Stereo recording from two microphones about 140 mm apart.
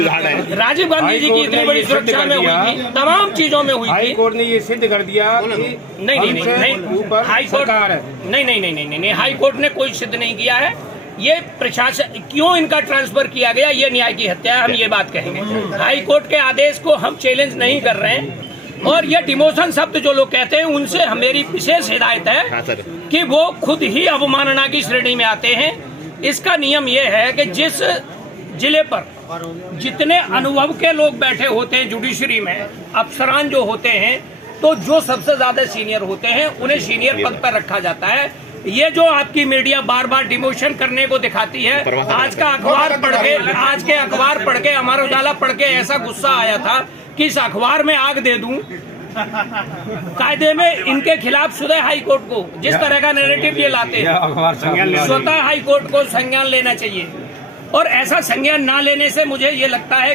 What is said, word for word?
राजीव गांधी जी की इतनी बड़ी सुरक्षा में हुई थी, तमाम चीजों में हुई थी। हाई कोर्ट ने ये सिद्ध कर दिया कि नहीं नहीं नहीं ऊपर हाई कोर्ट नहीं नहीं नहीं नहीं नहीं हाई कोर्ट ने कोई सिद्ध नहीं किया है। ये प्रशासन क्यों इनका ट्रांसफर किया गया, ये न्याय की हत्या है, हम ये बात कहेंगे। हाई कोर्ट के आदेश को हम चैलेंज नहीं कर रहे हैं, और ये डिमोशन शब्द जो लोग कहते हैं उनसे मेरी विशेष हिदायत है कि वो खुद ही अवमानना की श्रेणी में आते हैं। इसका नियम ये है कि जिस जिले पर जितने अनुभव के लोग बैठे होते हैं जुडिशरी में, अफसरान जो होते हैं, तो जो सबसे ज्यादा सीनियर होते हैं उन्हें सीनियर पद पर रखा जाता है। ये जो आपकी मीडिया बार बार डिमोशन करने को दिखाती है, आज का अखबार पढ़ के आज के अखबार पढ़ के अमर उजाला पढ़ के ऐसा गुस्सा आया था कि इस अखबार में आग दे दूं। कायदे में इनके खिलाफ स्वतः हाई कोर्ट को जिस तरह का नैरेटिव ये लाते हैं, स्वतः हाई कोर्ट को संज्ञान लेना चाहिए, और ऐसा संज्ञान ना लेने से मुझे ये लगता है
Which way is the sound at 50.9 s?
50° left (ahead or behind).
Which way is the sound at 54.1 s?
35° left (ahead or behind).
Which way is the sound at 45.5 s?
45° left (ahead or behind).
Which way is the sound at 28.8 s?
Centre (ahead or behind).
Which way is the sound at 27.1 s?
Centre (ahead or behind).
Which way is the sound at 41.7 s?
50° left (ahead or behind).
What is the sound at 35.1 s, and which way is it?
Speech, 50° left (ahead or behind).